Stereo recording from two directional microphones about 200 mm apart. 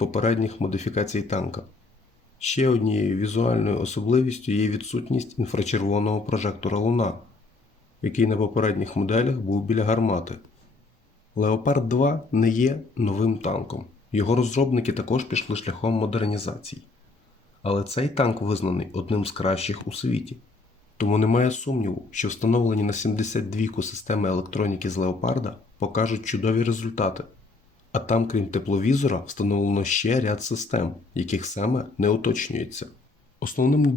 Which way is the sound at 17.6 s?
30° left (ahead or behind).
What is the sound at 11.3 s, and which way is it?
Speech, 40° left (ahead or behind).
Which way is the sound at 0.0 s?
35° left (ahead or behind).